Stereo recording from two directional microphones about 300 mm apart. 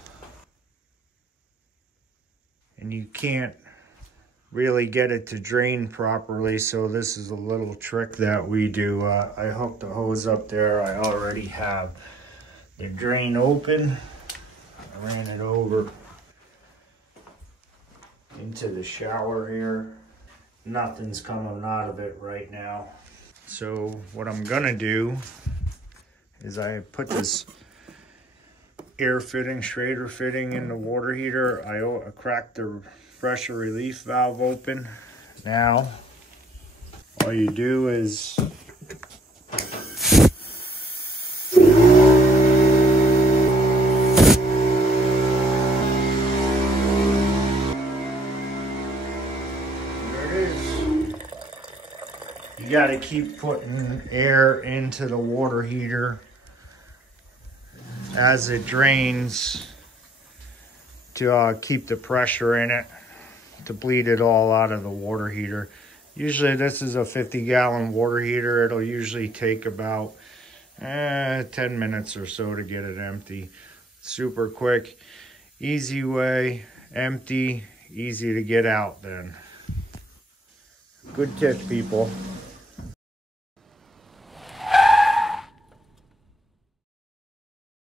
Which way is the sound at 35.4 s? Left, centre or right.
Centre.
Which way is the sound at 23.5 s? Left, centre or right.
Centre.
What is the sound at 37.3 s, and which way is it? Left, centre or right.
Speech, centre.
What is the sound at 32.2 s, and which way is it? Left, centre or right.
Speech, centre.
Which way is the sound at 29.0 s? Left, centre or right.
Centre.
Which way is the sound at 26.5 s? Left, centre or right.
Centre.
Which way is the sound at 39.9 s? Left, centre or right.
Centre.